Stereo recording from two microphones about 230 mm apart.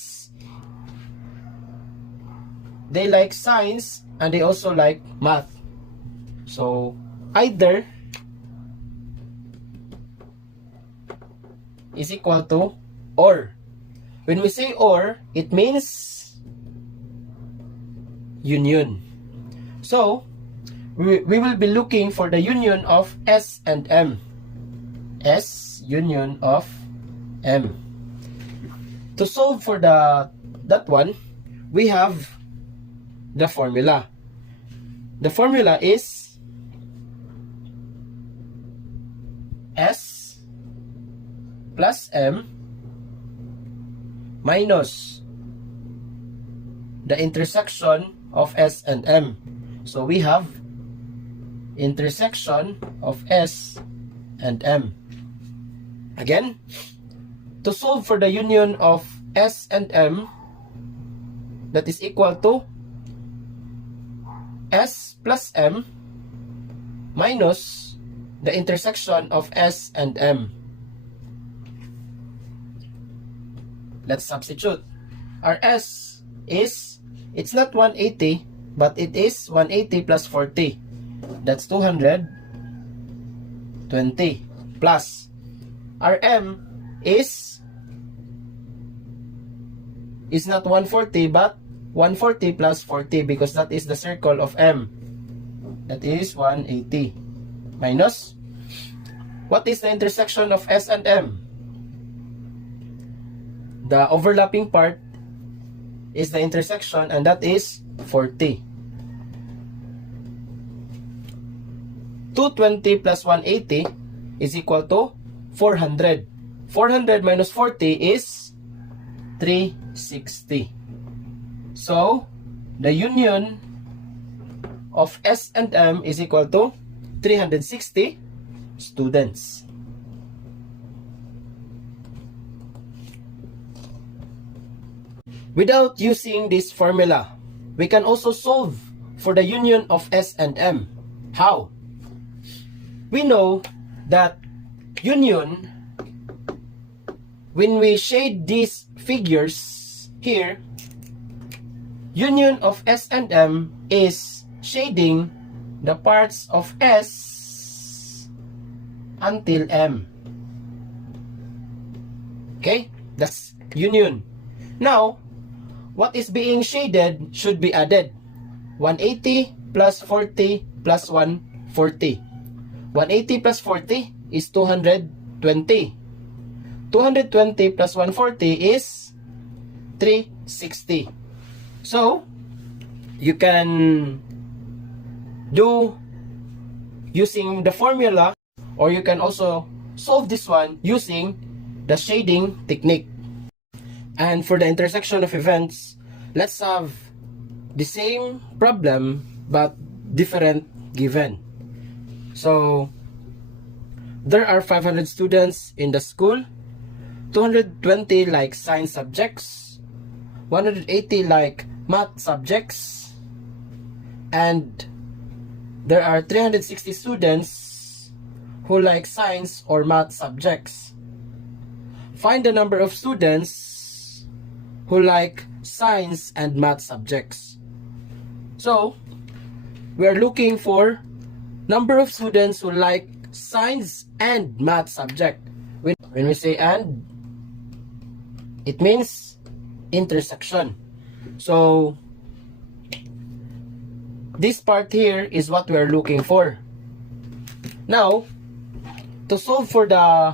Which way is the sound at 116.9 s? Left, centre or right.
Right.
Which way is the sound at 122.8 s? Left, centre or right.
Right.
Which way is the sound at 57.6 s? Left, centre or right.
Right.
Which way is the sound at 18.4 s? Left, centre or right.
Right.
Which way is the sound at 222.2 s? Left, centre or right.
Right.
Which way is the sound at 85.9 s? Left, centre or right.
Right.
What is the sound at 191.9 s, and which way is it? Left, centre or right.
Speech, right.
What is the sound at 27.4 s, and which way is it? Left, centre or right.
Speech, right.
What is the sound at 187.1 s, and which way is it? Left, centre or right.
Speech, right.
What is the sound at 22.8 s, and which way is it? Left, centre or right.
Speech, right.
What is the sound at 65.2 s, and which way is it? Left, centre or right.
Speech, right.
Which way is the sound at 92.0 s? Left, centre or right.
Right.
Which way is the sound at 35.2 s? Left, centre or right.
Right.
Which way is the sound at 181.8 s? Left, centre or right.
Right.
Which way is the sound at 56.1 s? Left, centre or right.
Right.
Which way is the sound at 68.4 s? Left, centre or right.
Right.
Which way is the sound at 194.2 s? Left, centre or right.
Right.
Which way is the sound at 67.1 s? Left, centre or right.
Right.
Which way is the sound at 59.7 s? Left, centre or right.
Right.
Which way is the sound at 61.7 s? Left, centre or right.
Right.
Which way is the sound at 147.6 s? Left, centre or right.
Right.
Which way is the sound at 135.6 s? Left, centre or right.
Right.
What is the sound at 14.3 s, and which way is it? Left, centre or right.
Speech, right.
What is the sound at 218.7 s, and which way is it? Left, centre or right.
A woman's voice, right.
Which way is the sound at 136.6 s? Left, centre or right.
Right.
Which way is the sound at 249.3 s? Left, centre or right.
Right.